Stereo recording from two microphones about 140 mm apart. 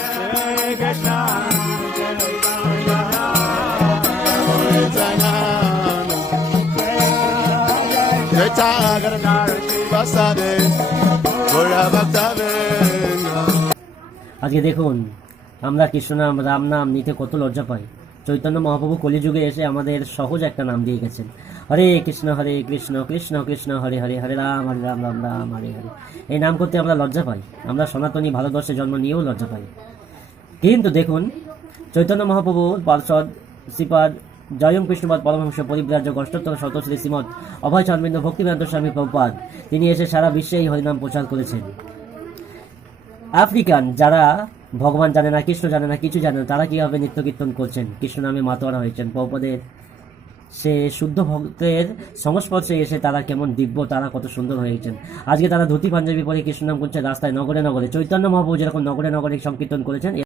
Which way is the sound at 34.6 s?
25° left (ahead or behind).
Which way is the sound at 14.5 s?
20° left (ahead or behind).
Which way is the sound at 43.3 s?
20° left (ahead or behind).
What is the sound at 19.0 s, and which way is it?
Speech, 20° left (ahead or behind).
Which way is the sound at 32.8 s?
25° left (ahead or behind).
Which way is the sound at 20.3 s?
15° left (ahead or behind).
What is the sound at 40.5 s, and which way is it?
Speech, 20° left (ahead or behind).